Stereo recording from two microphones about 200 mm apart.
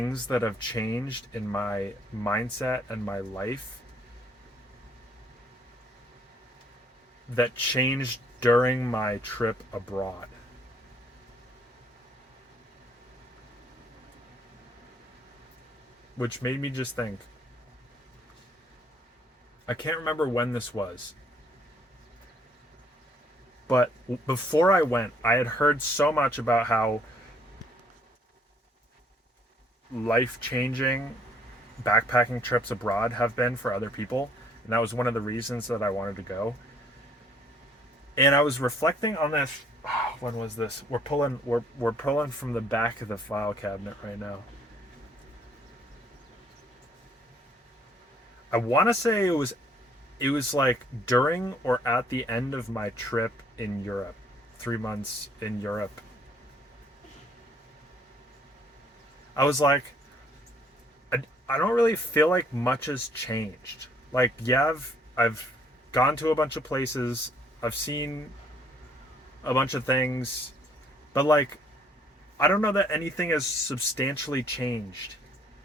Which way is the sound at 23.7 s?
15° left (ahead or behind).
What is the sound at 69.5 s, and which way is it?
Speech, 15° left (ahead or behind).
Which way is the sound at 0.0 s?
15° left (ahead or behind).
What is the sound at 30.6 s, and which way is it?
Speech, 10° left (ahead or behind).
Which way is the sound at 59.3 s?
15° left (ahead or behind).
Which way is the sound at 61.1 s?
10° left (ahead or behind).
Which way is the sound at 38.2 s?
15° left (ahead or behind).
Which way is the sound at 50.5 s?
15° left (ahead or behind).